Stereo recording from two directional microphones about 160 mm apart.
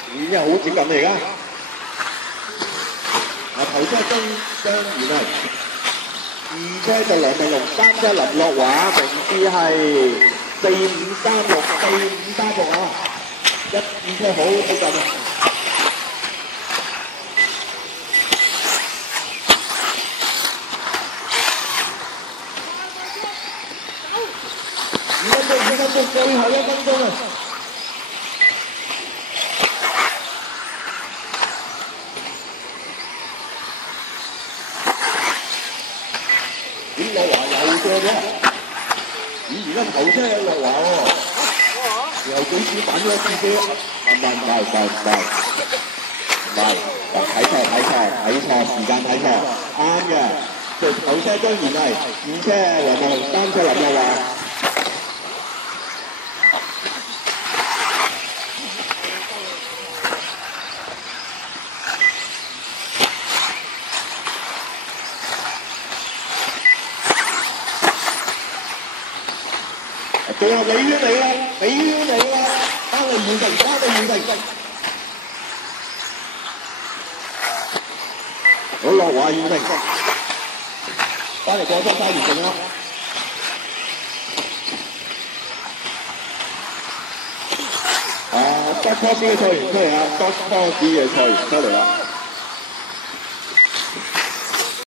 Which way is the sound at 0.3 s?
50° right (ahead or behind).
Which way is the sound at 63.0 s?
45° right (ahead or behind).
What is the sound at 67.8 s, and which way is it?
Vehicle, 15° right (ahead or behind).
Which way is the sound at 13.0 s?
45° right (ahead or behind).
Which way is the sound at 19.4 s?
40° right (ahead or behind).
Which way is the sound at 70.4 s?
60° right (ahead or behind).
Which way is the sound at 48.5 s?
55° right (ahead or behind).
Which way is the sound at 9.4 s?
30° right (ahead or behind).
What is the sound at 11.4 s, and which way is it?
Speech, 15° right (ahead or behind).